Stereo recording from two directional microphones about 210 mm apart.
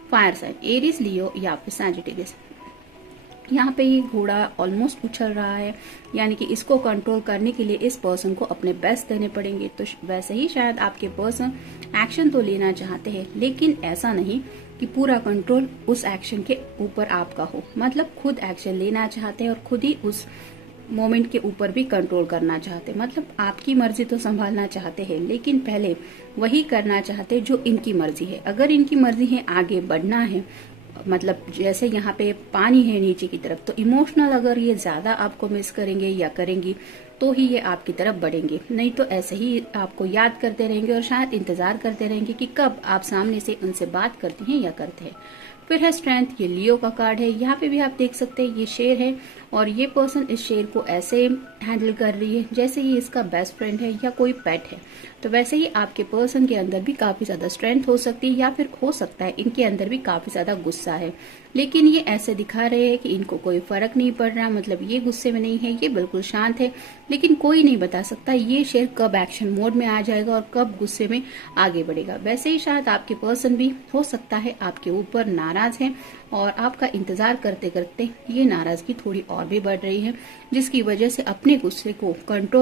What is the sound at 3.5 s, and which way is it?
Speech, 50° right (ahead or behind).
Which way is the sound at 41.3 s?
50° right (ahead or behind).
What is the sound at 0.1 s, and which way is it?
Speech, 50° right (ahead or behind).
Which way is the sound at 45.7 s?
50° right (ahead or behind).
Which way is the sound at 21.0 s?
50° right (ahead or behind).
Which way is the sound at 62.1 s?
50° right (ahead or behind).